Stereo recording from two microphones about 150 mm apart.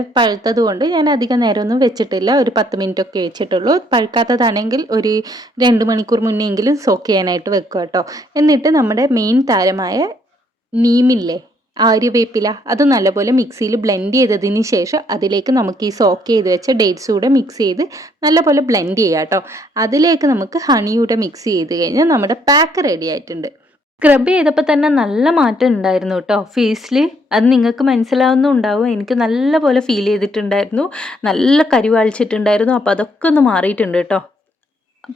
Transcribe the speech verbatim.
പഴുത്തത് കൊണ്ട് ഞാൻ അധികം നേരമൊന്നും വെച്ചിട്ടില്ല, ഒരു പത്ത് മിനിറ്റ് ഒക്കെ വെച്ചിട്ടുള്ളൂ. പഴുക്കാത്തതാണെങ്കിൽ ഒരു രണ്ട് മണിക്കൂർ മുന്നെങ്കിലും സോക്ക് ചെയ്യാനായിട്ട് വെക്കുക കേട്ടോ. എന്നിട്ട് നമ്മുടെ മെയിൻ താരമായ നീമില്ലേ, ആര്യവേപ്പില, അത് നല്ലപോലെ മിക്സിയിൽ ബ്ലെൻഡ് ചെയ്തതിന് ശേഷം അതിലേക്ക് നമുക്ക് ഈ സോക്ക് ചെയ്ത് വെച്ച ഡേറ്റ്സ് കൂടെ മിക്സ് ചെയ്ത് നല്ലപോലെ ബ്ലെൻഡ് ചെയ്യുക കേട്ടോ. അതിലേക്ക് നമുക്ക് ഹണിയൂടെ മിക്സ് ചെയ്ത് കഴിഞ്ഞാൽ നമ്മുടെ പാക്ക് റെഡി ആയിട്ടുണ്ട്. സ്ക്രബ് ചെയ്തപ്പോൾ തന്നെ നല്ല മാറ്റം ഉണ്ടായിരുന്നു കേട്ടോ ഫേസിൽ. അത് നിങ്ങൾക്ക് മനസ്സിലാവുന്നുണ്ടാവും, എനിക്ക് നല്ലപോലെ ഫീൽ ചെയ്തിട്ടുണ്ടായിരുന്നു, നല്ല കരിവാളിച്ചിട്ടുണ്ടായിരുന്നു. അപ്പോൾ അതൊക്കെ ഒന്ന് മാറിയിട്ടുണ്ട് കേട്ടോ.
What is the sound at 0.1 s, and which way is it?
A woman's voice, 30° right (ahead or behind).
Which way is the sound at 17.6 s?
25° right (ahead or behind).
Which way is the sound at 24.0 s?
10° right (ahead or behind).